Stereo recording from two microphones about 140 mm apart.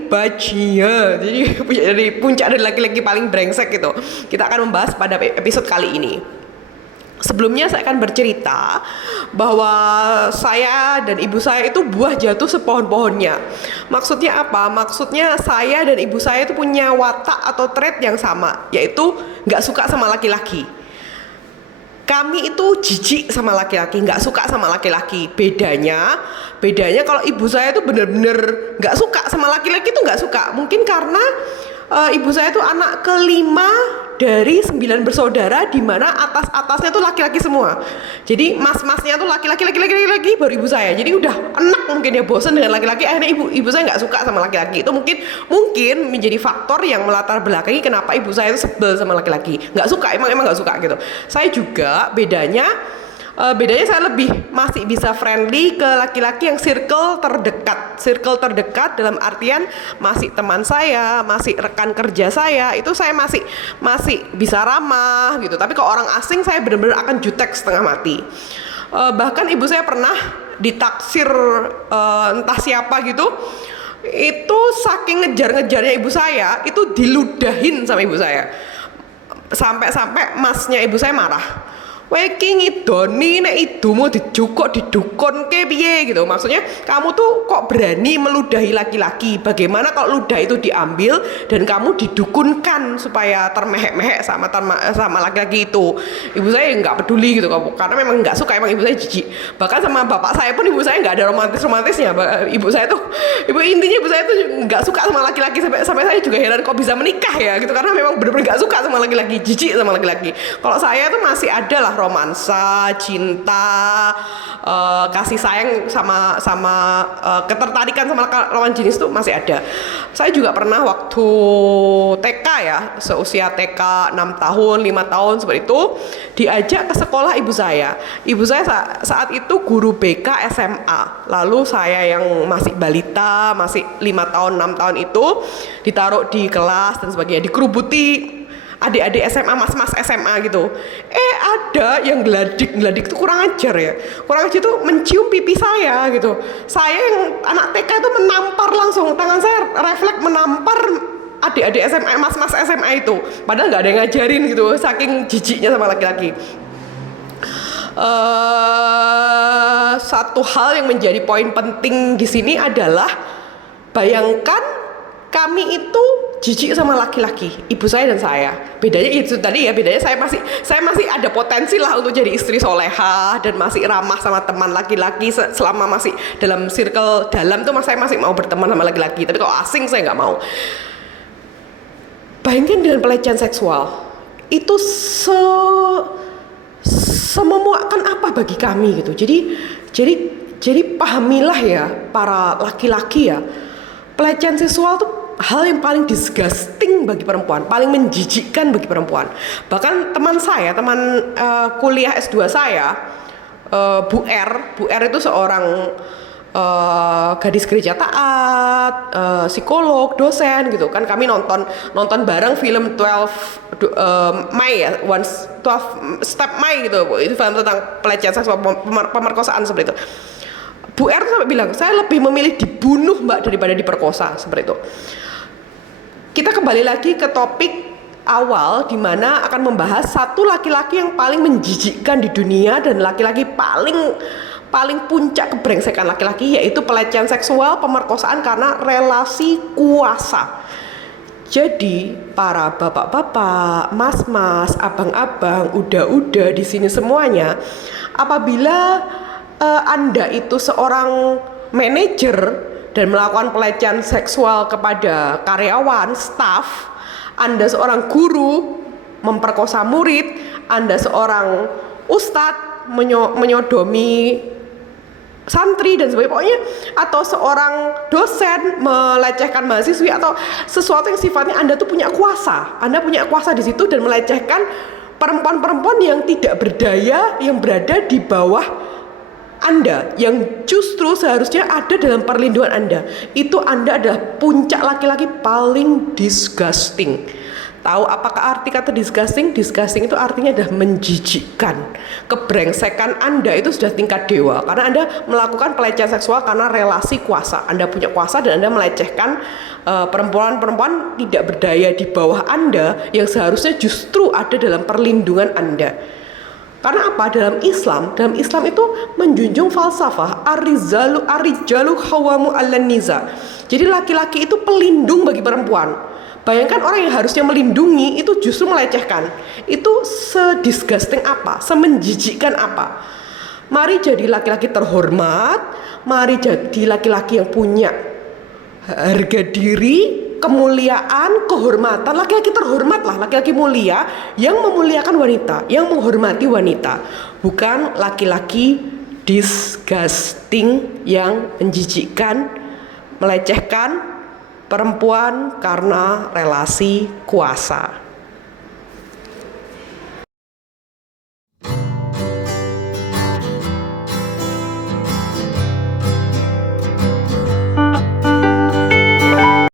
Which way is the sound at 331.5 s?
30° right (ahead or behind).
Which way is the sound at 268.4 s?
45° right (ahead or behind).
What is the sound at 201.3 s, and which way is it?
Speech, 45° right (ahead or behind).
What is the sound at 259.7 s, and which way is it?
A woman's voice, 35° right (ahead or behind).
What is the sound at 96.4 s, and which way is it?
A woman's voice, 45° right (ahead or behind).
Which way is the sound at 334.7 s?
35° right (ahead or behind).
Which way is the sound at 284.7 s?
40° right (ahead or behind).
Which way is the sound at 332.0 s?
45° right (ahead or behind).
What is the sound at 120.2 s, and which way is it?
A woman's voice, 45° right (ahead or behind).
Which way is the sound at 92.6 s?
55° right (ahead or behind).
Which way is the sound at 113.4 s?
60° right (ahead or behind).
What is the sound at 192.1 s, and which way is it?
Speech, 45° right (ahead or behind).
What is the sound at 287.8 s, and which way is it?
A man's voice, 50° right (ahead or behind).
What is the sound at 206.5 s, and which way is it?
A man's voice, 45° right (ahead or behind).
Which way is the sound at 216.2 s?
45° right (ahead or behind).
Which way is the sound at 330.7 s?
40° right (ahead or behind).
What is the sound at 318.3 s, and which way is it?
A woman's voice, 30° right (ahead or behind).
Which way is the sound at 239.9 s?
40° right (ahead or behind).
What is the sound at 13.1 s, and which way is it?
A woman's voice, 55° right (ahead or behind).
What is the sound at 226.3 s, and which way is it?
A woman's voice, 40° right (ahead or behind).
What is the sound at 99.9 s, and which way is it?
A woman's voice, 50° right (ahead or behind).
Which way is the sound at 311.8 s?
40° right (ahead or behind).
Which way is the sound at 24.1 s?
55° right (ahead or behind).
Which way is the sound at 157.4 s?
40° right (ahead or behind).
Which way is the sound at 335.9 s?
30° right (ahead or behind).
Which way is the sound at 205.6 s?
30° right (ahead or behind).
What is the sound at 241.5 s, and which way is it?
A woman's voice, 40° right (ahead or behind).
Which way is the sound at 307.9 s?
45° right (ahead or behind).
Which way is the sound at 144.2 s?
50° right (ahead or behind).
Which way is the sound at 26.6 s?
50° right (ahead or behind).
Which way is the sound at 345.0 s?
45° right (ahead or behind).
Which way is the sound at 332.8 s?
45° right (ahead or behind).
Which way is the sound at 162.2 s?
40° right (ahead or behind).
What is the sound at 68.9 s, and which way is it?
A woman's voice, 40° right (ahead or behind).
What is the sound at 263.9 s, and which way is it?
A woman's voice, 45° right (ahead or behind).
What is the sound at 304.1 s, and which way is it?
A man's voice, 45° right (ahead or behind).